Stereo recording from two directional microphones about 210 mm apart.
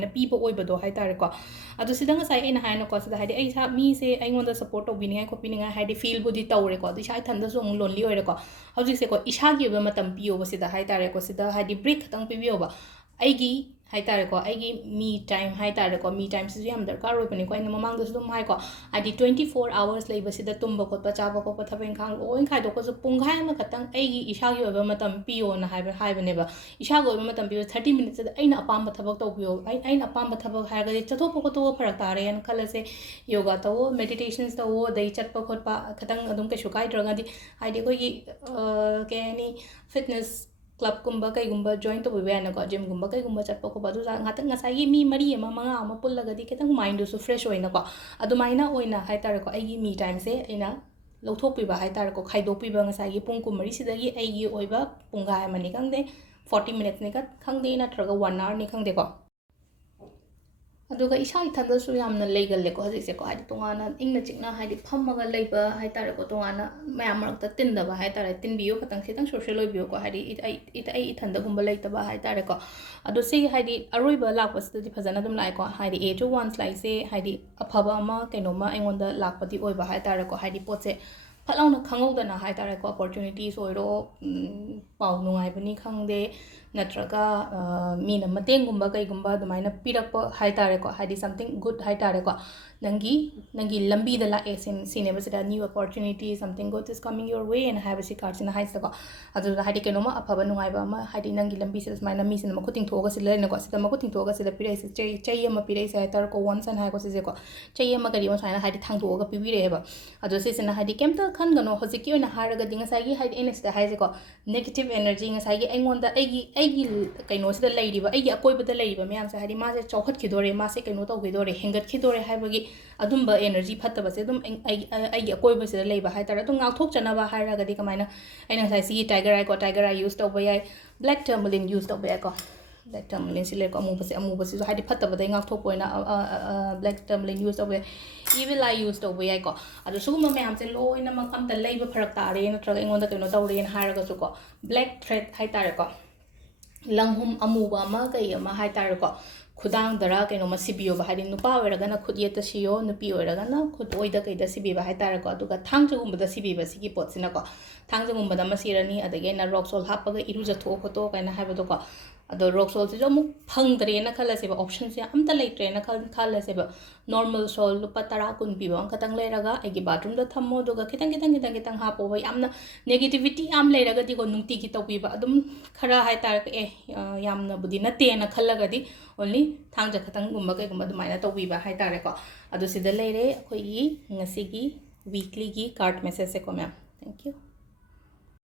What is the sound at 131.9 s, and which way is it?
Cutlery, 10° right (ahead or behind).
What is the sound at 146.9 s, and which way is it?
A woman's voice, 30° right (ahead or behind).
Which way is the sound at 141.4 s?
35° right (ahead or behind).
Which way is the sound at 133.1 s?
30° right (ahead or behind).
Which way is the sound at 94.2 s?
25° right (ahead or behind).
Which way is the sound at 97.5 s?
30° right (ahead or behind).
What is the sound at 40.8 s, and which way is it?
A woman's voice, 30° right (ahead or behind).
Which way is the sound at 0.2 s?
35° right (ahead or behind).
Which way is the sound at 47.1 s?
30° right (ahead or behind).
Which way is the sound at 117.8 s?
25° right (ahead or behind).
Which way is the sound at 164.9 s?
25° right (ahead or behind).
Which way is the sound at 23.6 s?
30° right (ahead or behind).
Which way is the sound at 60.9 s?
30° right (ahead or behind).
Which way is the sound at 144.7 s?
30° right (ahead or behind).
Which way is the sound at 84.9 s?
25° right (ahead or behind).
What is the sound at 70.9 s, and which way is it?
A woman's voice, 30° right (ahead or behind).